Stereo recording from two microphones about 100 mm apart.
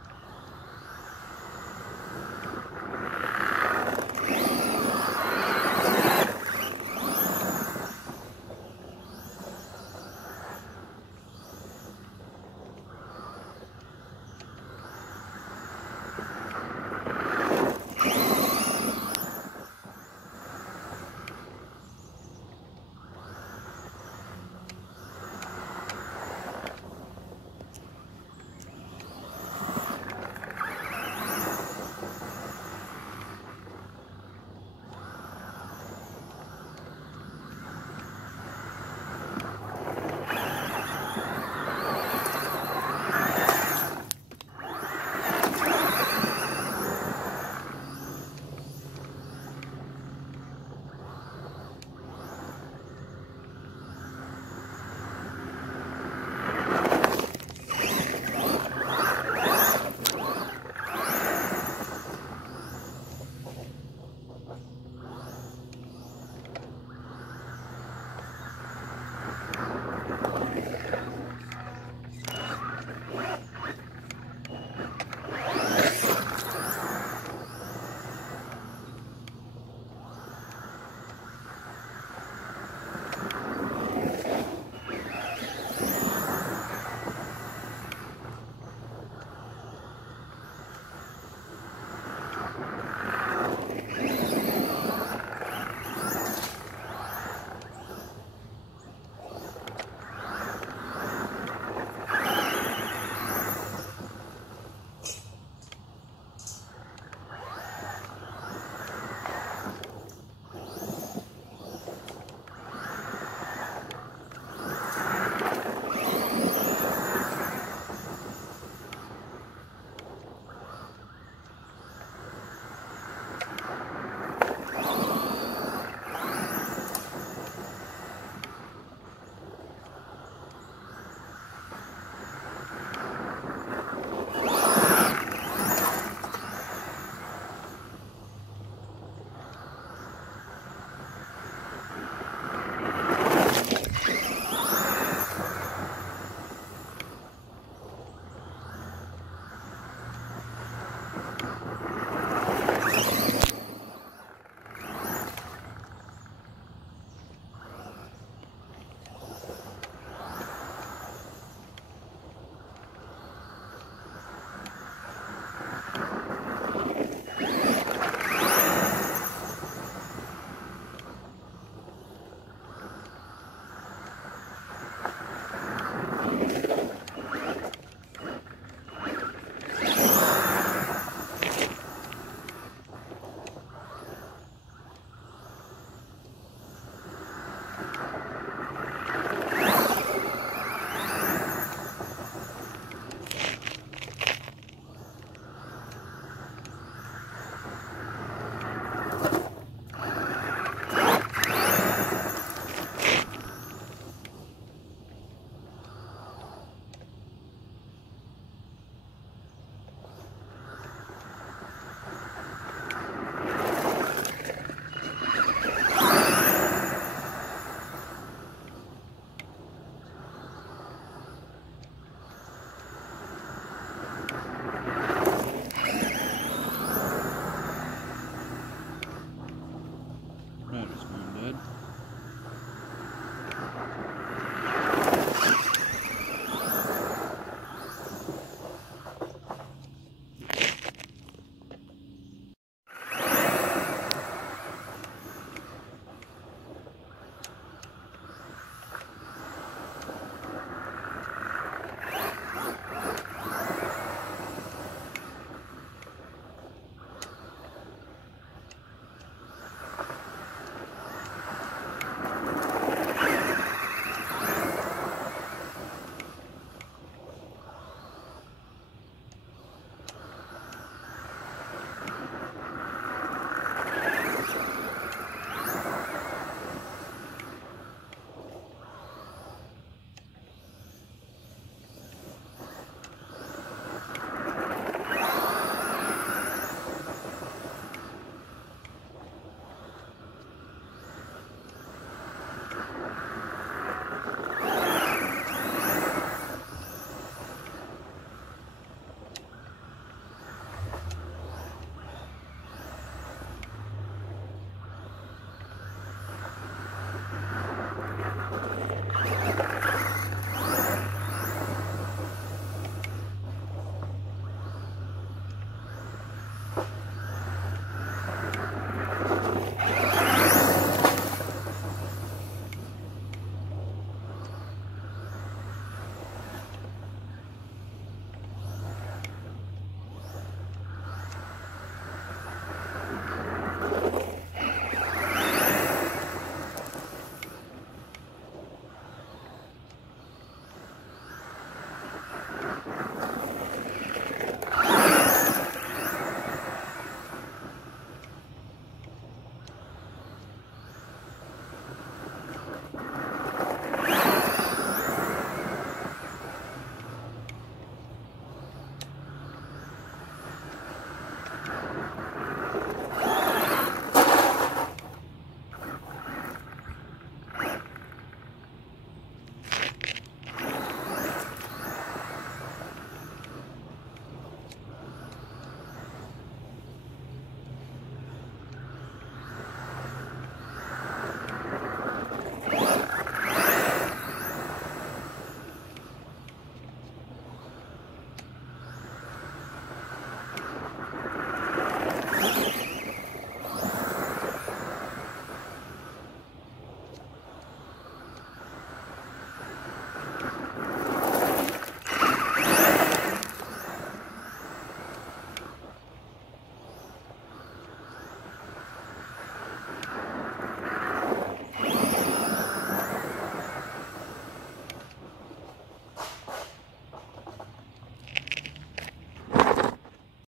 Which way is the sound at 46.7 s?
25° right (ahead or behind).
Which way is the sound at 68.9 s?
10° left (ahead or behind).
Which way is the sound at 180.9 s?
20° left (ahead or behind).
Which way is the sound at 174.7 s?
15° left (ahead or behind).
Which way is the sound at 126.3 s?
15° left (ahead or behind).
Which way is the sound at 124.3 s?
15° right (ahead or behind).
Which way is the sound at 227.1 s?
30° right (ahead or behind).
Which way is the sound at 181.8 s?
20° left (ahead or behind).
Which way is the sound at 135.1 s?
25° left (ahead or behind).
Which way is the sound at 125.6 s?
25° right (ahead or behind).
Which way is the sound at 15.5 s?
20° left (ahead or behind).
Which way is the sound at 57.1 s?
80° right.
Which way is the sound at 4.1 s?
90° right.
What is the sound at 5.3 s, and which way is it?
Vehicle, centre (ahead or behind).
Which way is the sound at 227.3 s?
10° right (ahead or behind).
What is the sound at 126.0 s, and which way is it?
Vehicle, centre (ahead or behind).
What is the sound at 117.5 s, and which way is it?
Vehicle, 15° left (ahead or behind).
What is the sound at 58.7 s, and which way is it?
Rodents, 40° right (ahead or behind).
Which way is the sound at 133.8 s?
45° right (ahead or behind).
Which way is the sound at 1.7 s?
25° left (ahead or behind).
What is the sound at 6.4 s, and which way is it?
Rodents, 55° right (ahead or behind).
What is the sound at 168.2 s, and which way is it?
Squeal, 10° left (ahead or behind).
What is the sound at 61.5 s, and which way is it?
Vehicle, 20° left (ahead or behind).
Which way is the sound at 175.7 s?
15° right (ahead or behind).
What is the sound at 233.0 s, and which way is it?
Vehicle, 20° left (ahead or behind).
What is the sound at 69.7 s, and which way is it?
Vehicle, 10° right (ahead or behind).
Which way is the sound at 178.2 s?
20° right (ahead or behind).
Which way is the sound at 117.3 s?
Centre (ahead or behind).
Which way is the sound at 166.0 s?
10° right (ahead or behind).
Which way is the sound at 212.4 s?
15° left (ahead or behind).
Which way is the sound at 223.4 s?
20° left (ahead or behind).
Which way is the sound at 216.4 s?
15° left (ahead or behind).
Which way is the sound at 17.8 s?
90° right.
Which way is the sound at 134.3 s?
70° right (ahead or behind).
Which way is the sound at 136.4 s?
5° left (ahead or behind).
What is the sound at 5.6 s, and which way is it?
Vehicle, 20° left (ahead or behind).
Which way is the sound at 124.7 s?
55° right (ahead or behind).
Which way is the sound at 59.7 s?
65° right (ahead or behind).